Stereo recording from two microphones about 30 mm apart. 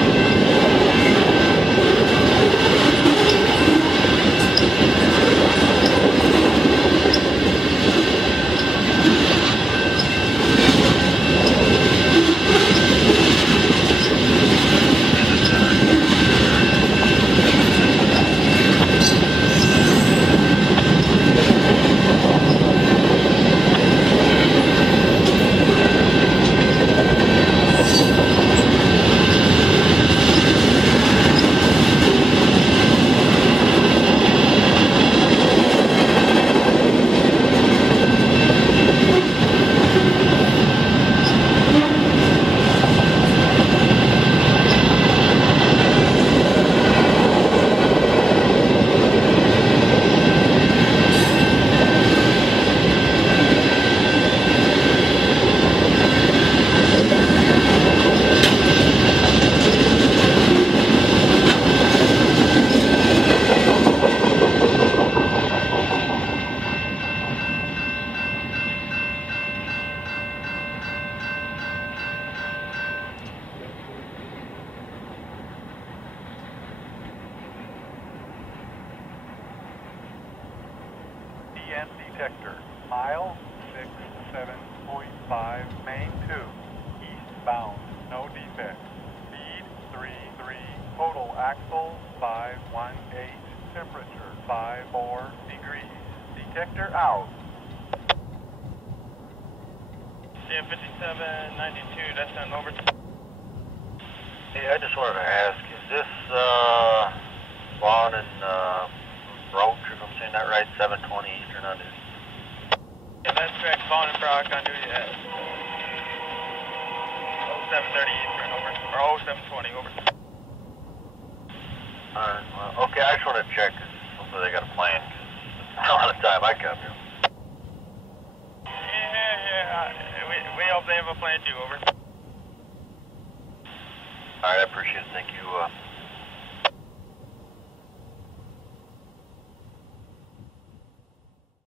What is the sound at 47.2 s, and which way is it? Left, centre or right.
Train, centre.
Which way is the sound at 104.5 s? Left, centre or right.
Left.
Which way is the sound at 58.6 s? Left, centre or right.
Centre.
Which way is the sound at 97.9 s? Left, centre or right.
Left.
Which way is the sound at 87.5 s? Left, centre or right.
Left.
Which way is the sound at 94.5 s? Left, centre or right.
Left.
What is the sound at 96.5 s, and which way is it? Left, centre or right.
Speech, left.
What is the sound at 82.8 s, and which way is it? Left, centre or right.
Speech, left.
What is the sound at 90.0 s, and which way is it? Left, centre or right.
Vehicle, left.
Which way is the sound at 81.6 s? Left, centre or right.
Left.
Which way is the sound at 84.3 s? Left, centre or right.
Left.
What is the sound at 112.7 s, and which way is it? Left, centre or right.
Telephone, left.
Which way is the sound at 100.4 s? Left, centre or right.
Left.